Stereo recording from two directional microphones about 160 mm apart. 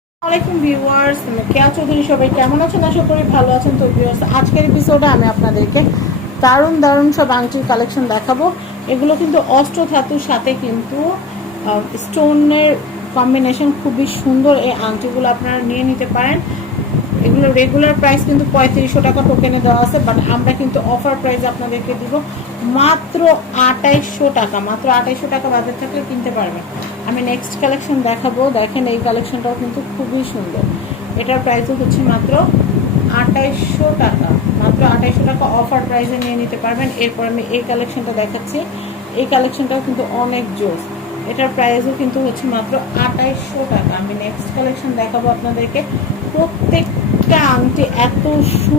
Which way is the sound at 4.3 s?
50° left (ahead or behind).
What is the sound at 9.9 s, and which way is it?
A woman's voice, 60° left (ahead or behind).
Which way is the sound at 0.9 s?
55° left (ahead or behind).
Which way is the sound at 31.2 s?
40° left (ahead or behind).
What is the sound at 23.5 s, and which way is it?
A woman's voice, 50° left (ahead or behind).